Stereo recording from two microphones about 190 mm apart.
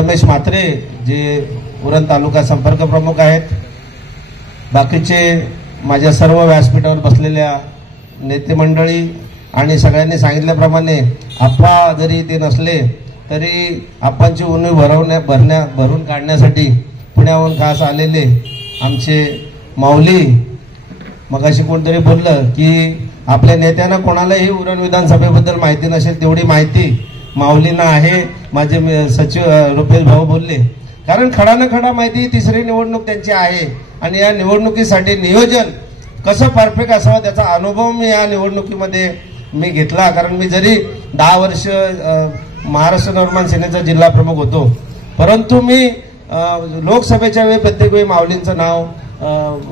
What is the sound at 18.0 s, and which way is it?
A man's voice, 35° left (ahead or behind).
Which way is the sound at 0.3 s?
35° left (ahead or behind).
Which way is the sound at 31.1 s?
35° left (ahead or behind).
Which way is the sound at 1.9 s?
40° left (ahead or behind).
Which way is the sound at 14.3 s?
35° left (ahead or behind).